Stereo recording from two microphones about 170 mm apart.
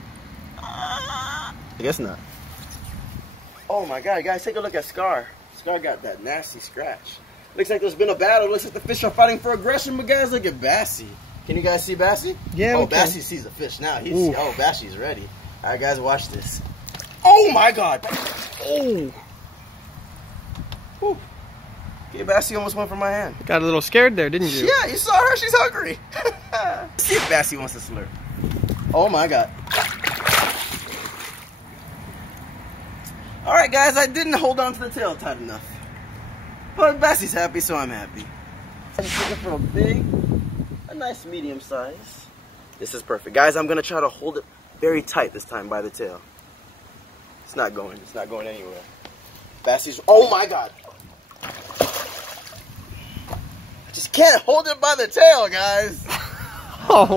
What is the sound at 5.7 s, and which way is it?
Speech, 45° left (ahead or behind).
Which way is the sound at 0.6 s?
5° left (ahead or behind).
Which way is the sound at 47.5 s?
20° left (ahead or behind).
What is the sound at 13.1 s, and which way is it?
Speech, 60° left (ahead or behind).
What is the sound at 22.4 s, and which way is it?
Speech, centre (ahead or behind).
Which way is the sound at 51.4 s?
10° left (ahead or behind).